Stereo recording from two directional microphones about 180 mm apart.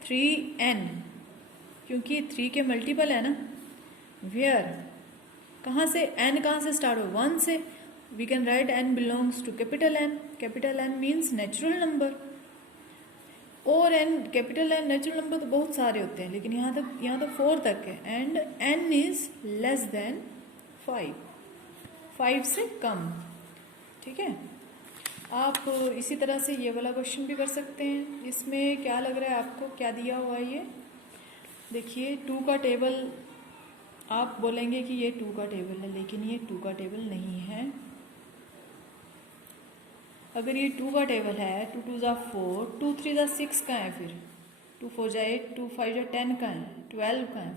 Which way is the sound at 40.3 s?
40° left (ahead or behind).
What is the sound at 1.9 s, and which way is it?
A woman's voice, 50° left (ahead or behind).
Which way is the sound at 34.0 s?
45° left (ahead or behind).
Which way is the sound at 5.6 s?
45° left (ahead or behind).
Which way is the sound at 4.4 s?
45° left (ahead or behind).